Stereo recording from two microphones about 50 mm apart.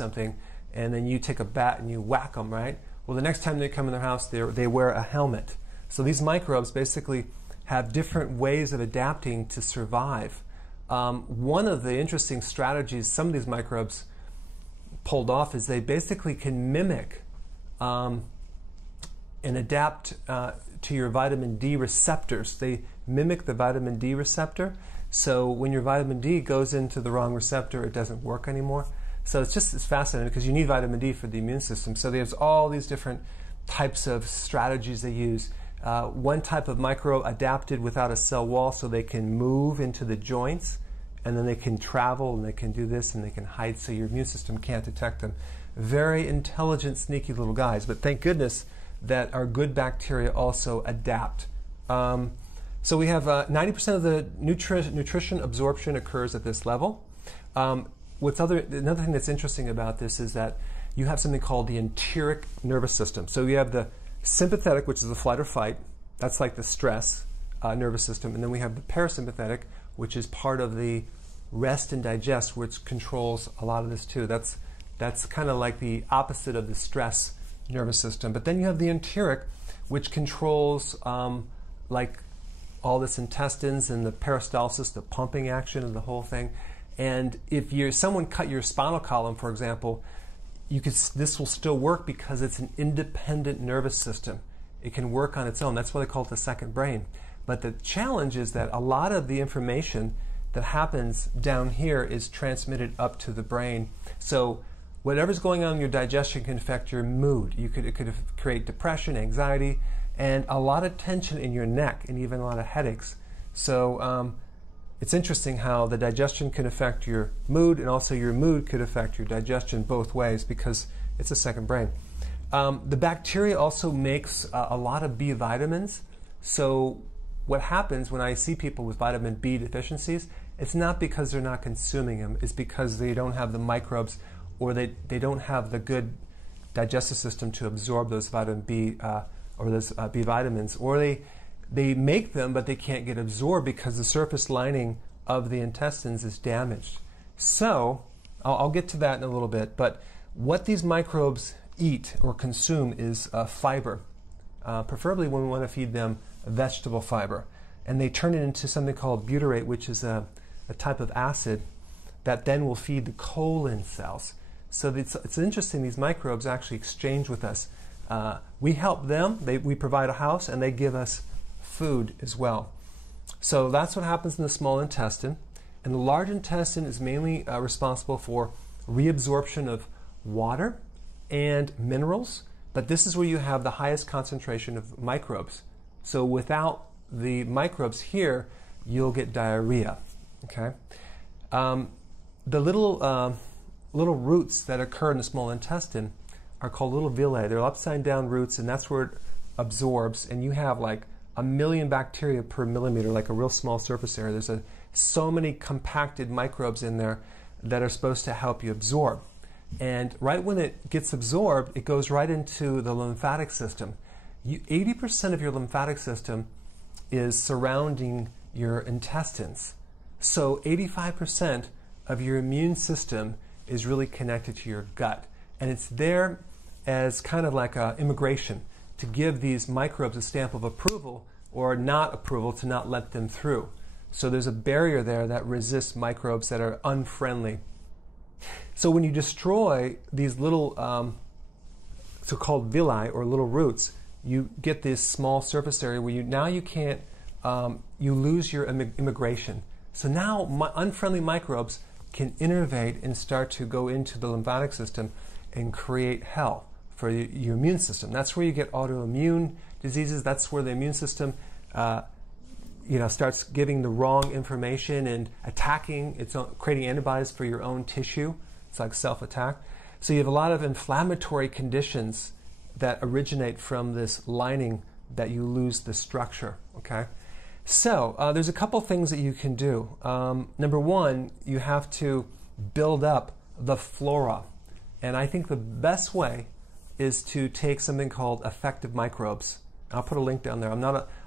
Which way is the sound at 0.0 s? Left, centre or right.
Right.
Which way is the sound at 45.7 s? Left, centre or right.
Right.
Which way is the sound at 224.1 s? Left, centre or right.
Right.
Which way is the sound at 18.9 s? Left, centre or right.
Right.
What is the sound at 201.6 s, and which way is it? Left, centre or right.
Speech, right.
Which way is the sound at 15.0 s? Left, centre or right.
Right.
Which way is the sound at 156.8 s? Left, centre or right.
Right.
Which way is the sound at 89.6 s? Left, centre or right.
Right.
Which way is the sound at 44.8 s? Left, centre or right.
Right.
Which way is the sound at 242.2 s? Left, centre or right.
Right.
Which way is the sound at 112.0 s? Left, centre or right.
Right.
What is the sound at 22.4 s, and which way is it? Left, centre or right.
Speech, right.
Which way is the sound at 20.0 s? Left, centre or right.
Right.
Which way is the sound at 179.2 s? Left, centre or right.
Right.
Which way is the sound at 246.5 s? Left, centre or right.
Right.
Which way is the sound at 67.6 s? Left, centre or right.
Right.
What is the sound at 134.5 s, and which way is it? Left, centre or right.
Speech, right.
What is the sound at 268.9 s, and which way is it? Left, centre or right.
Speech, right.